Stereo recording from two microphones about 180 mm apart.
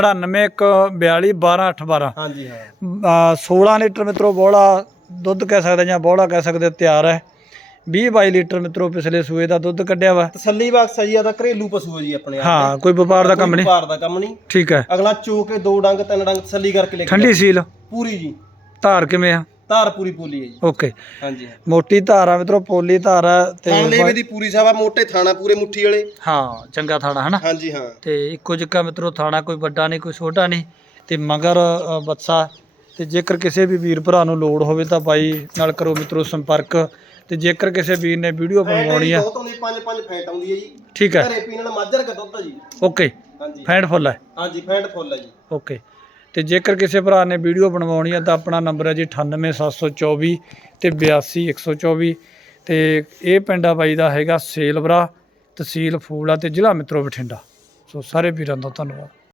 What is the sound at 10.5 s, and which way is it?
Speech, 65° left (ahead or behind).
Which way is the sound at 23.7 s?
60° left (ahead or behind).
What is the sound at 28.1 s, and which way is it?
Speech, 10° left (ahead or behind).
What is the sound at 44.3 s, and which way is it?
A man's voice, 25° left (ahead or behind).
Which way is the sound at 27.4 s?
55° left (ahead or behind).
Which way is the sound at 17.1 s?
15° left (ahead or behind).